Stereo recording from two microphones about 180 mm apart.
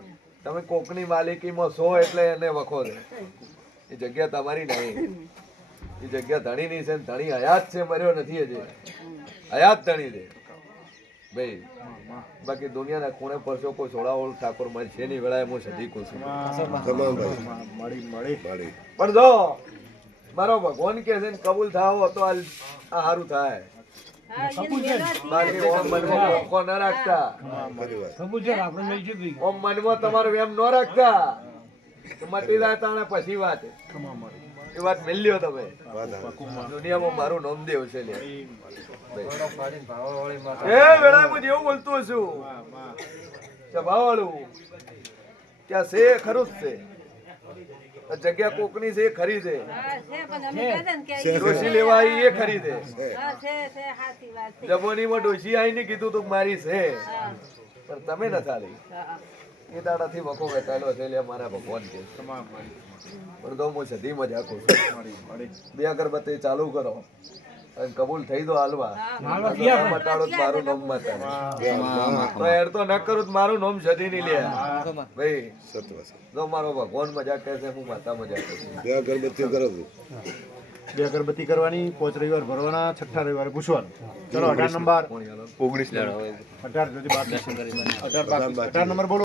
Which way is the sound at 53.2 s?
50° right (ahead or behind).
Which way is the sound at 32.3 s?
25° right (ahead or behind).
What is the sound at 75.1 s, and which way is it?
Speech, 10° right (ahead or behind).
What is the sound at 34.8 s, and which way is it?
A man's voice, 10° right (ahead or behind).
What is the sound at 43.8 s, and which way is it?
A man's voice, 10° right (ahead or behind).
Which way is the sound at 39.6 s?
40° right (ahead or behind).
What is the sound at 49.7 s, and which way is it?
A man's voice, 50° right (ahead or behind).